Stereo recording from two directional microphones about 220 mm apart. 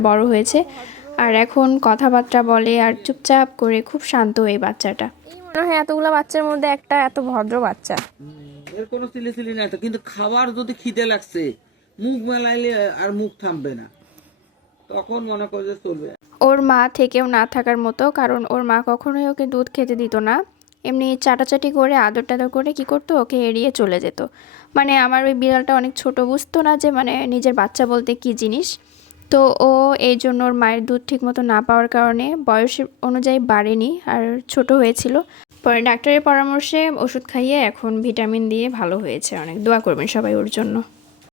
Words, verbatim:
বড় হয়েছে আর এখন কথাবার্তা বলে আর চুপচাপ করে খুব শান্ত এই বাচ্চাটা। মনে হয় এতগুলো বাচ্চার মধ্যে একটা এত ভদ্র বাচ্চা। এর কোনো সিলিসিলি না তো, কিন্তু খাবার যদি খিদে লাগছে মুখ মেলাইলে আর মুখ থামবে না, তখন মনে করে যে চলবে। ওর মা থেকেও না থাকার মতো, কারণ ওর মা কখনোই ওকে দুধ খেতে দিত না, এমনি চাটাচাটি করে আদর টাদর করে কি করতো ওকে এড়িয়ে চলে যেত। মানে আমার ওই বিড়ালটা অনেক ছোট, বুঝতো না যে মানে নিজের বাচ্চা বলতে কি জিনিস। তো ও এই জন্য ওর মায়ের দুধ ঠিক মতো না পাওয়ার কারণে বয়স অনুযায়ী বাড়েনি আর ছোট হয়েছিল। পরে ডাক্তারের পরামর্শে ওষুধ খাইয়ে এখন ভিটামিন দিয়ে ভালো হয়েছে অনেক। দোয়া করবেন সবাই ওর জন্য।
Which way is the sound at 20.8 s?
40° left (ahead or behind).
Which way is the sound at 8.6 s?
50° left (ahead or behind).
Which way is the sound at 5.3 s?
10° right (ahead or behind).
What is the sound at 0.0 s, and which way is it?
A woman's voice, 30° left (ahead or behind).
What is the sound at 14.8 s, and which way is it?
Speech, 55° left (ahead or behind).